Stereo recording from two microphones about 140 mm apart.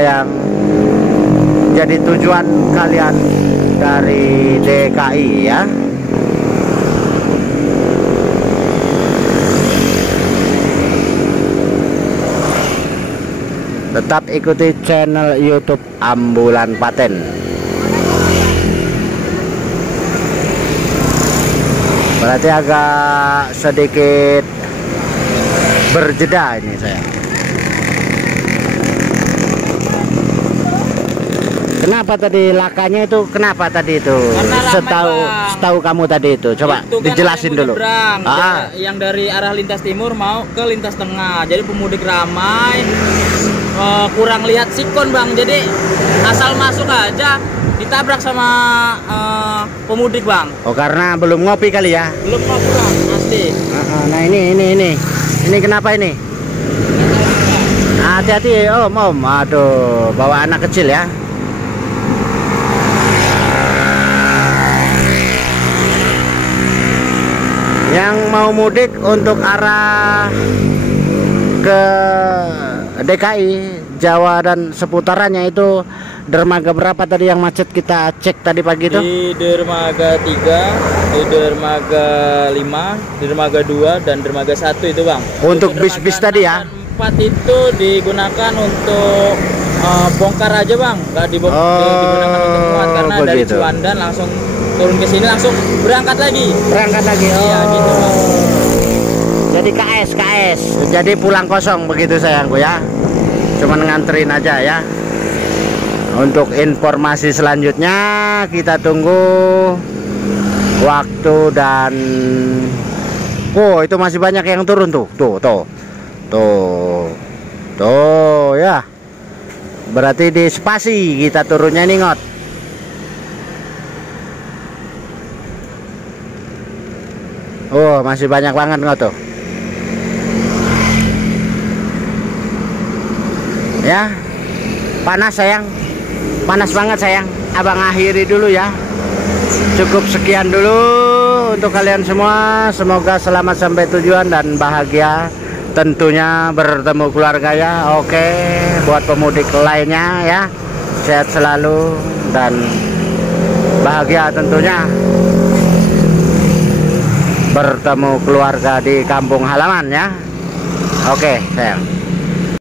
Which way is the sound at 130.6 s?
50° right (ahead or behind).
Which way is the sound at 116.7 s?
5° left (ahead or behind).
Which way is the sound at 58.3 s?
35° right (ahead or behind).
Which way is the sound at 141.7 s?
10° right (ahead or behind).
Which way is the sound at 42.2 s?
5° left (ahead or behind).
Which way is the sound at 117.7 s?
20° right (ahead or behind).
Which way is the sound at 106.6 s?
5° right (ahead or behind).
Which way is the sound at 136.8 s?
5° right (ahead or behind).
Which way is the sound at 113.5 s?
15° right (ahead or behind).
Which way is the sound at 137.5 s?
10° left (ahead or behind).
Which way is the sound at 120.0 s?
20° right (ahead or behind).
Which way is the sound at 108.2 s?
15° right (ahead or behind).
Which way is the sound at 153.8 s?
10° right (ahead or behind).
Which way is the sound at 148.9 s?
5° left (ahead or behind).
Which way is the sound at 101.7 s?
25° right (ahead or behind).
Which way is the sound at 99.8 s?
55° right (ahead or behind).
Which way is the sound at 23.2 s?
15° right (ahead or behind).